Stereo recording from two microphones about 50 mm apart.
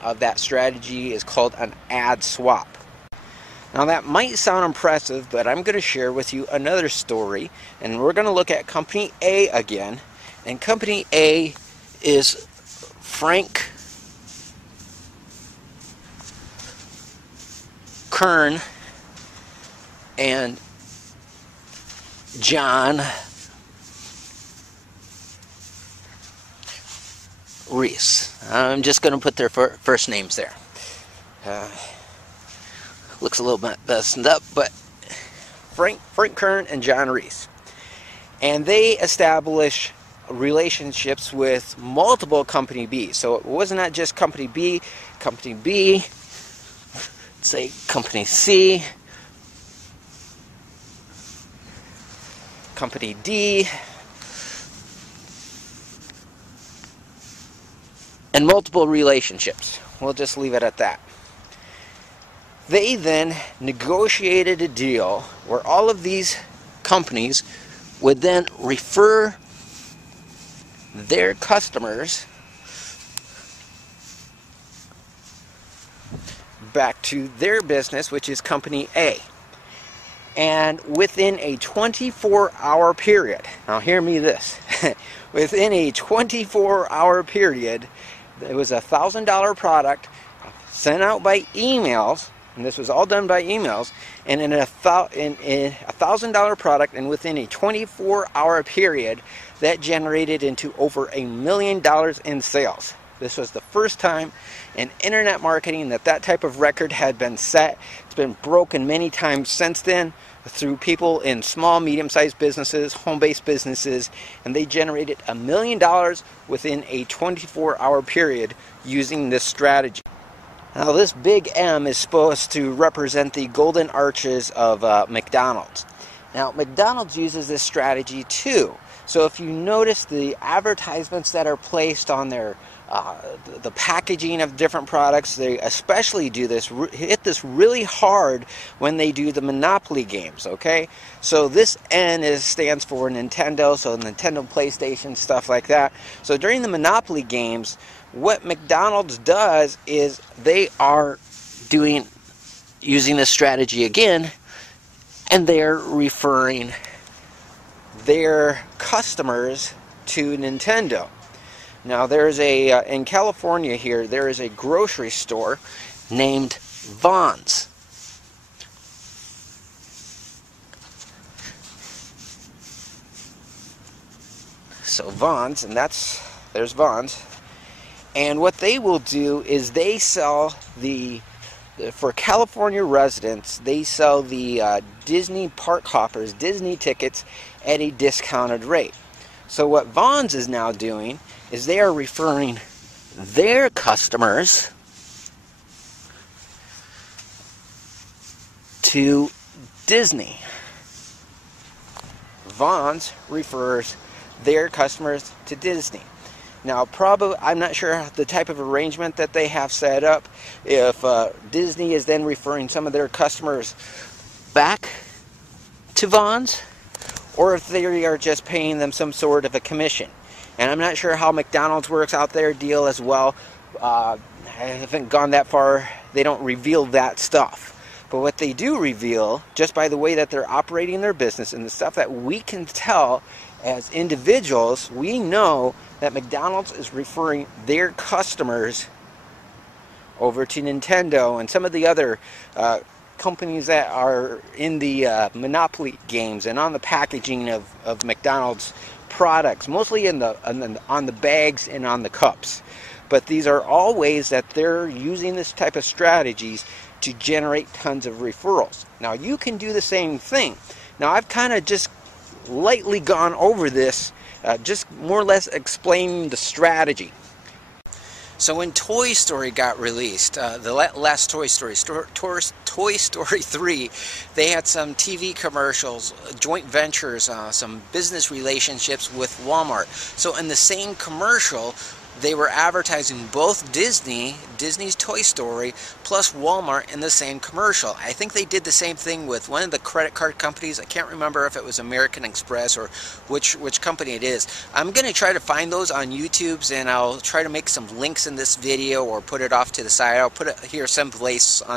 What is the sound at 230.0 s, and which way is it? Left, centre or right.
Speech, left.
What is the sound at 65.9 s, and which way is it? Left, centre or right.
Speech, centre.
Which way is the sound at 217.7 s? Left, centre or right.
Left.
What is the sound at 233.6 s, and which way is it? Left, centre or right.
Speech, left.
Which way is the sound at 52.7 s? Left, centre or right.
Left.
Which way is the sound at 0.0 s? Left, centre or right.
Centre.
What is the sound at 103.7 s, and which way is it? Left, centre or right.
Speech, left.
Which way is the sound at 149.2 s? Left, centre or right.
Left.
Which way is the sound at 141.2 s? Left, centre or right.
Centre.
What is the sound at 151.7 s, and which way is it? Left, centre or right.
Speech, left.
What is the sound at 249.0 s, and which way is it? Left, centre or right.
Speech, left.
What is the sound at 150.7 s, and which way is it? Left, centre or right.
Speech, left.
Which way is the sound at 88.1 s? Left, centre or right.
Left.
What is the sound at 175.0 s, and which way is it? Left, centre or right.
Speech, centre.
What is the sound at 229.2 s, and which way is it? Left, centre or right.
Speech, left.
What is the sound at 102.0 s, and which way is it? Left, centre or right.
Speech, left.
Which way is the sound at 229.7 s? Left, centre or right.
Centre.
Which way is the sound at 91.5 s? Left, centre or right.
Left.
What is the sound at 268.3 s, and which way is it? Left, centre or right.
Speech, centre.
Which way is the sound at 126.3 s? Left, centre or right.
Left.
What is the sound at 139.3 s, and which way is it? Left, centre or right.
Speech, centre.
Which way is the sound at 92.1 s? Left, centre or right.
Left.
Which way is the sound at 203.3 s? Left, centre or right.
Centre.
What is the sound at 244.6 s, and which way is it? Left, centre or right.
Speech, centre.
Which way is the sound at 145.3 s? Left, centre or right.
Centre.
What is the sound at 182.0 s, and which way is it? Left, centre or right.
Speech, centre.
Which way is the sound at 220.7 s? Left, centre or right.
Centre.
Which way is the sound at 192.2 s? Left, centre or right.
Centre.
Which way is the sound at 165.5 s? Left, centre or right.
Centre.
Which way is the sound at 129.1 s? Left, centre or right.
Left.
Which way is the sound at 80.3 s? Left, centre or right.
Left.